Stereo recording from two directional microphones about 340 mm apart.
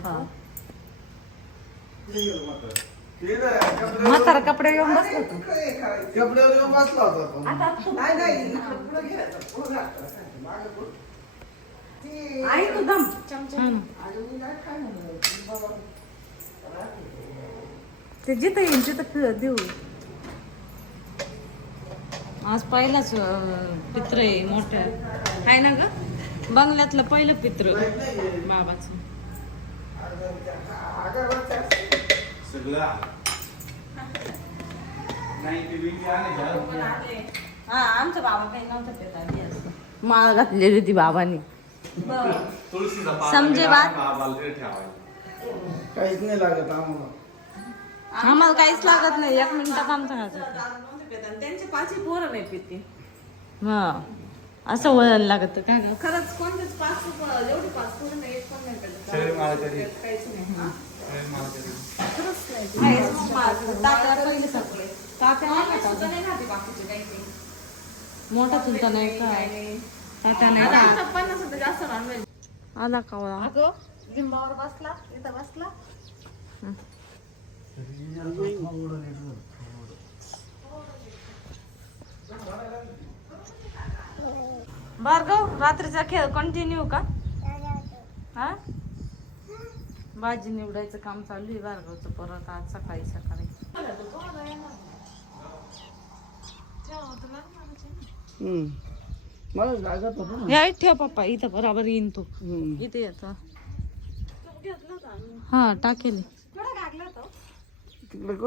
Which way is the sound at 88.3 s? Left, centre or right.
Centre.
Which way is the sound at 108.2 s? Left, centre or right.
Centre.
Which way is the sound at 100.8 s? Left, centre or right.
Centre.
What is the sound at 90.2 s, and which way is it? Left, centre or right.
Speech, centre.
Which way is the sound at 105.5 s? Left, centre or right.
Centre.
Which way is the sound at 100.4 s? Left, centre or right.
Centre.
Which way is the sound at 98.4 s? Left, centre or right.
Centre.